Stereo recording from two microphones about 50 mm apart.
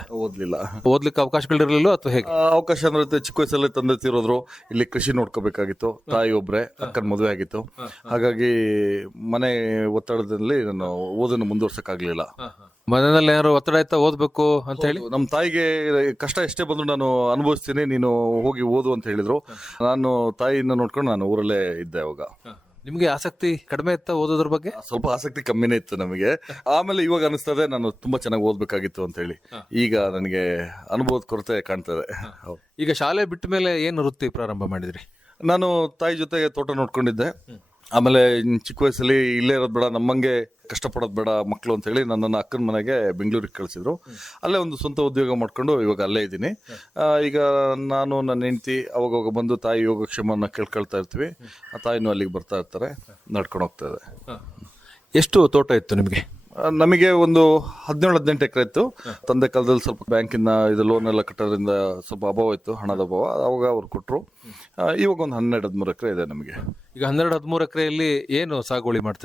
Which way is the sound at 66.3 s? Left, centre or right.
Centre.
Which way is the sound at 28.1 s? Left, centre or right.
Centre.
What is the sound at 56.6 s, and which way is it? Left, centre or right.
Speech, right.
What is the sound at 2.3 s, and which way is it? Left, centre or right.
Speech, right.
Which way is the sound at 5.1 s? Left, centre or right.
Centre.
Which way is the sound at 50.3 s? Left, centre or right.
Centre.